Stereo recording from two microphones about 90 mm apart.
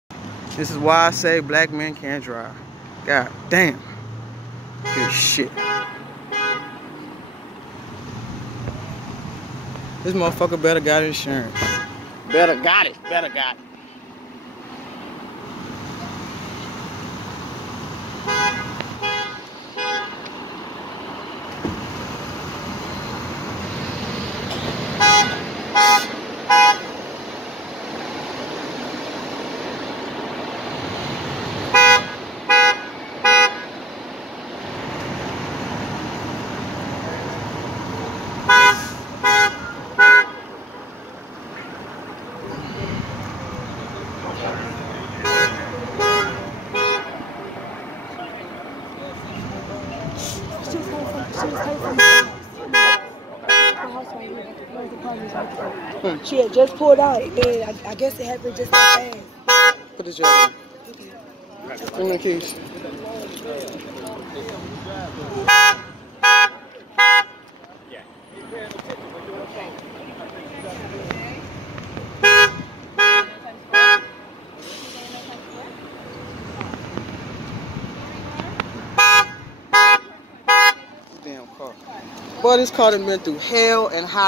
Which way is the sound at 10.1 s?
70° left (ahead or behind).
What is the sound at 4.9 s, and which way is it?
Speech, 20° left (ahead or behind).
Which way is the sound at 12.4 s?
75° left (ahead or behind).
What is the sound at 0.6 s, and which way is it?
Speech, 15° left (ahead or behind).